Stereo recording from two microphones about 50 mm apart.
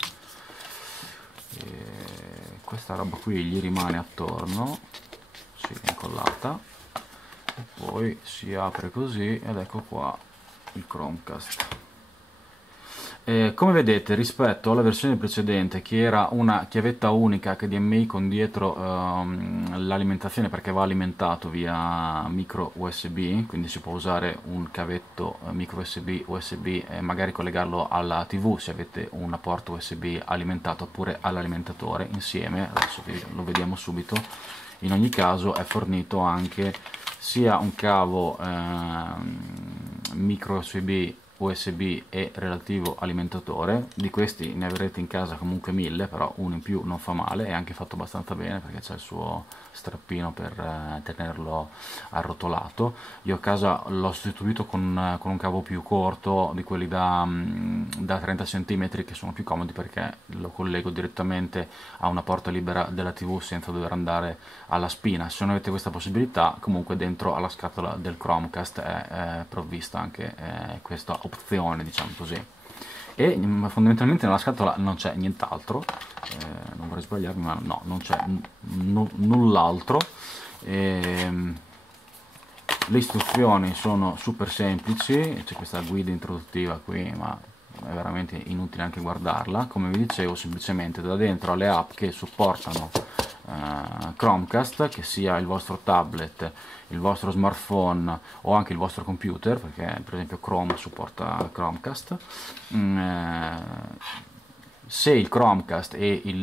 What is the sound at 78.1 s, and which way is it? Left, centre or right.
Speech, centre.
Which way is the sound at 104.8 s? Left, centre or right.
Centre.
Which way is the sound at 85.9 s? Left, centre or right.
Left.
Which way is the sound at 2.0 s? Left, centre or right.
Centre.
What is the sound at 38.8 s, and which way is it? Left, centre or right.
Speech, left.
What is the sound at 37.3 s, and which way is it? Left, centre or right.
Speech, centre.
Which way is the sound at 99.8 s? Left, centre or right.
Centre.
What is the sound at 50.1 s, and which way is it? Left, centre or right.
Speech, centre.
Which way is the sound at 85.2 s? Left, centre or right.
Centre.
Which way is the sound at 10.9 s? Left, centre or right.
Centre.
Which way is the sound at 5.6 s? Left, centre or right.
Centre.